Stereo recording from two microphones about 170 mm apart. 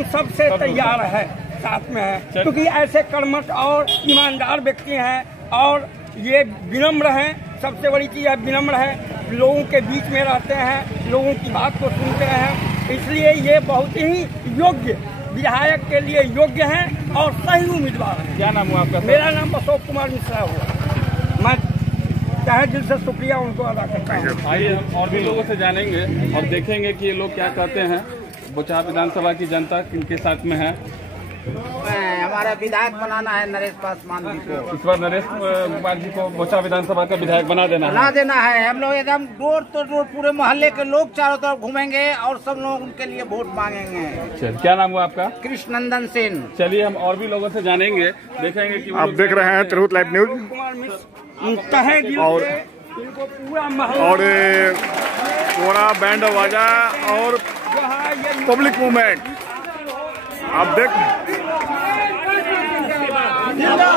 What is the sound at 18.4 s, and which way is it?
Speech, 40° left (ahead or behind).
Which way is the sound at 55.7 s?
Centre (ahead or behind).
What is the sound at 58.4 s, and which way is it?
Speech, 5° right (ahead or behind).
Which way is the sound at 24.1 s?
65° left (ahead or behind).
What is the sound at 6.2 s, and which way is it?
Speech, 10° left (ahead or behind).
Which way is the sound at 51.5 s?
85° left.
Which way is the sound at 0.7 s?
5° left (ahead or behind).